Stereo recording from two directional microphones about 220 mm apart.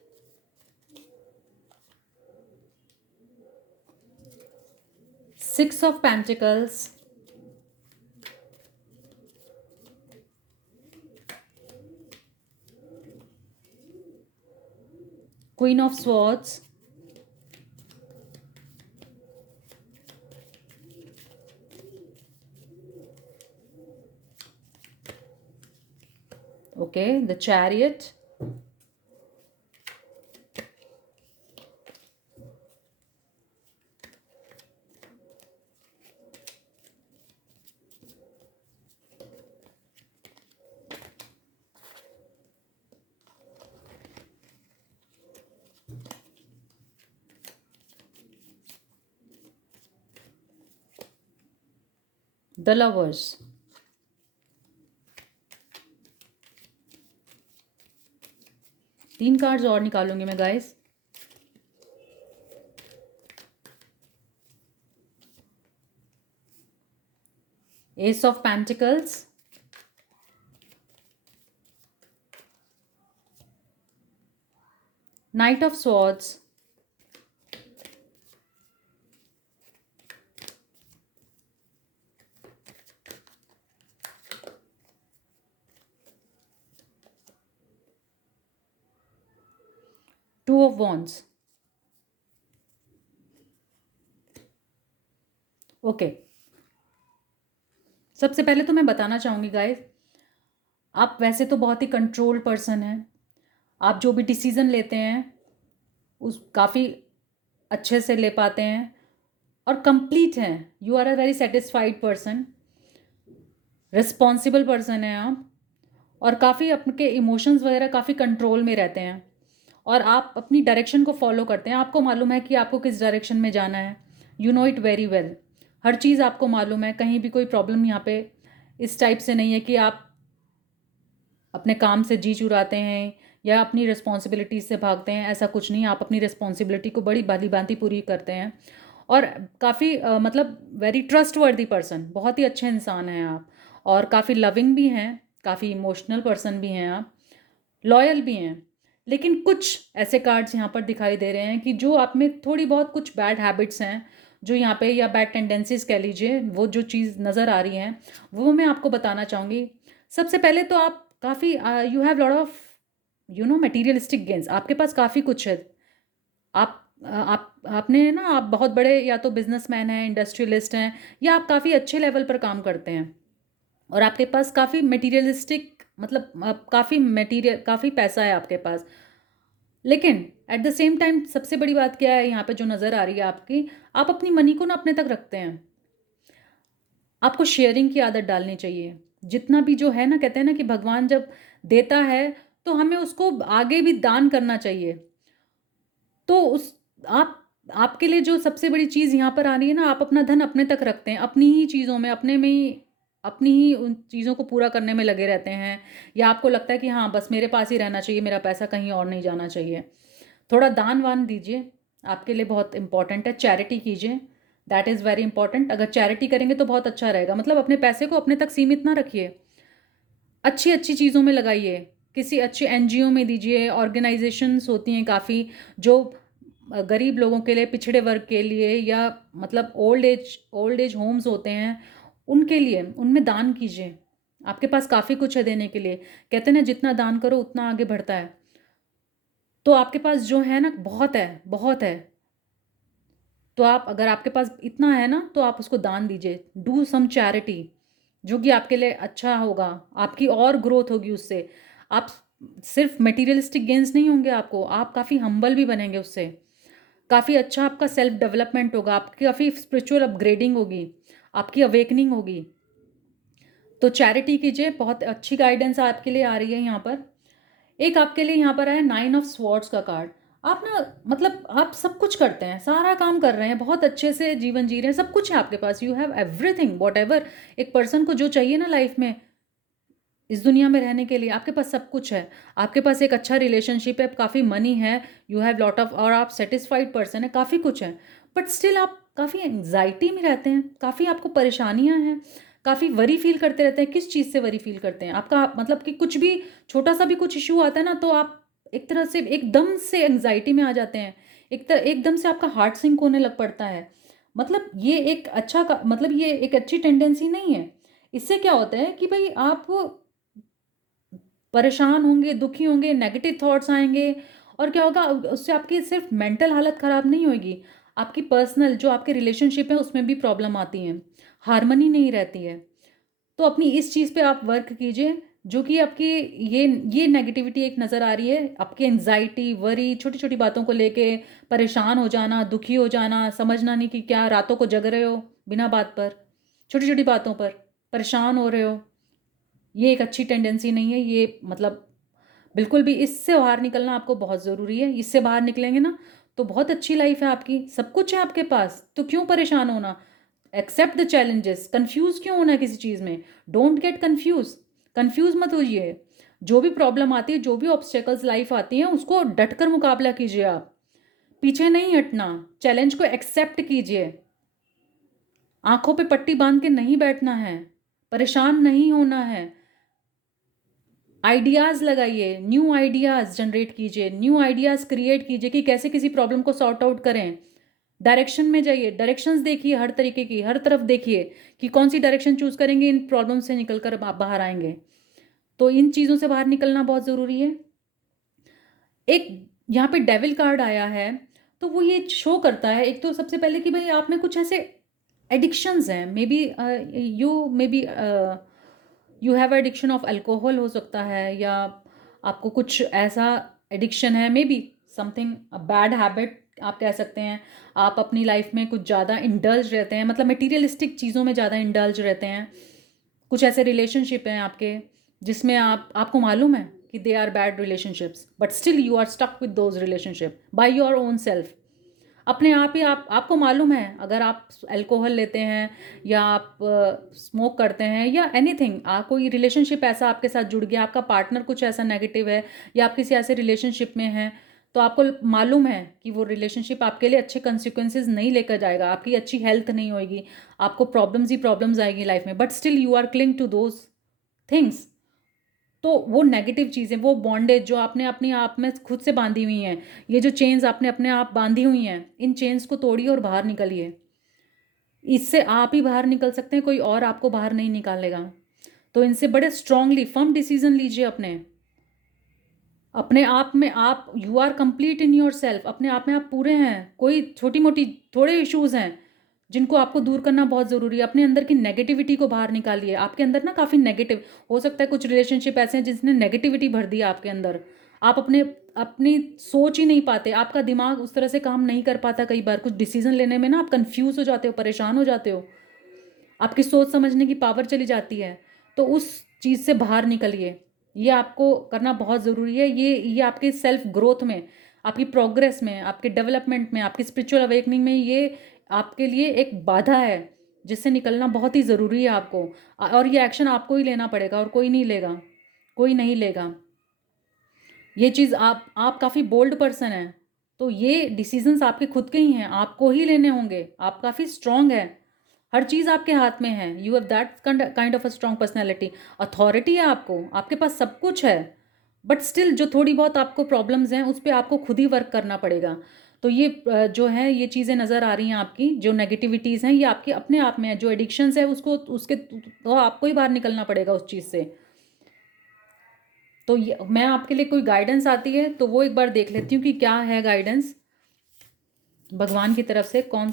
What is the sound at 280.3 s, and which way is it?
A woman's voice, 50° right (ahead or behind).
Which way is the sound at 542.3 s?
50° right (ahead or behind).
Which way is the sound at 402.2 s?
50° right (ahead or behind).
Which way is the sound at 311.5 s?
50° right (ahead or behind).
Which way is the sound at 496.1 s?
50° right (ahead or behind).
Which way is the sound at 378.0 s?
50° right (ahead or behind).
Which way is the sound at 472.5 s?
50° right (ahead or behind).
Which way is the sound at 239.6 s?
50° right (ahead or behind).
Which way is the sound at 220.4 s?
50° right (ahead or behind).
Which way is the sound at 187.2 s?
50° right (ahead or behind).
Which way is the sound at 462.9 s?
50° right (ahead or behind).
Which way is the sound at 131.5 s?
50° right (ahead or behind).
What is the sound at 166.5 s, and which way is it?
Speech, 50° right (ahead or behind).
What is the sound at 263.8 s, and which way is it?
A woman's voice, 50° right (ahead or behind).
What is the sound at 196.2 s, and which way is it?
A woman's voice, 50° right (ahead or behind).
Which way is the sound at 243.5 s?
50° right (ahead or behind).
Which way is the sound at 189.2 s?
50° right (ahead or behind).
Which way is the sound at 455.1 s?
50° right (ahead or behind).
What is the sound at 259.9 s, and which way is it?
A woman's voice, 50° right (ahead or behind).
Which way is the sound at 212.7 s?
50° right (ahead or behind).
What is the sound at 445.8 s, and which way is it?
Speech, 50° right (ahead or behind).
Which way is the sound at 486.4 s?
50° right (ahead or behind).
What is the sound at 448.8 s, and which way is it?
A woman's voice, 50° right (ahead or behind).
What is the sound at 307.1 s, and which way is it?
A woman's voice, 50° right (ahead or behind).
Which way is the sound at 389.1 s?
50° right (ahead or behind).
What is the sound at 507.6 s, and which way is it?
A woman's voice, 50° right (ahead or behind).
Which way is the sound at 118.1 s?
50° right (ahead or behind).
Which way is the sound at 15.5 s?
50° right (ahead or behind).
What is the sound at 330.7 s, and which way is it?
A woman's voice, 50° right (ahead or behind).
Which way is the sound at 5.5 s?
50° right (ahead or behind).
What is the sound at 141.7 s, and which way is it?
Speech, 50° right (ahead or behind).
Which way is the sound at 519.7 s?
50° right (ahead or behind).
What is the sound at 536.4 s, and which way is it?
Speech, 50° right (ahead or behind).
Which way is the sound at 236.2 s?
50° right (ahead or behind).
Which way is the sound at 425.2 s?
50° right (ahead or behind).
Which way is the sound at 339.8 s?
50° right (ahead or behind).